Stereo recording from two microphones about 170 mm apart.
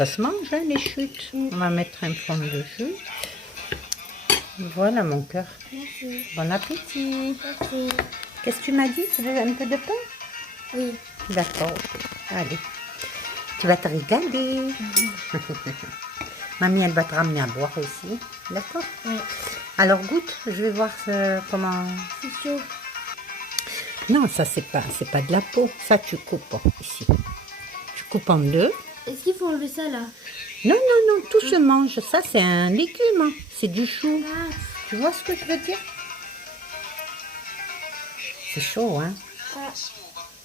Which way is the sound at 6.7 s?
50° left (ahead or behind).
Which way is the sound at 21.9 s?
60° left (ahead or behind).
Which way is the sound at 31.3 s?
30° right (ahead or behind).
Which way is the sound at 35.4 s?
60° left (ahead or behind).